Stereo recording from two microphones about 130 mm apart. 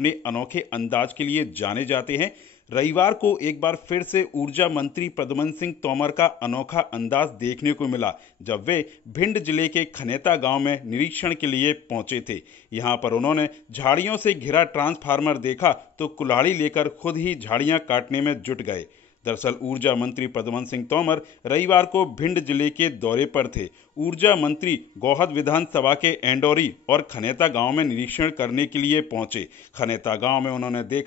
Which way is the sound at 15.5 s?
20° left (ahead or behind).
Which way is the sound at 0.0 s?
20° left (ahead or behind).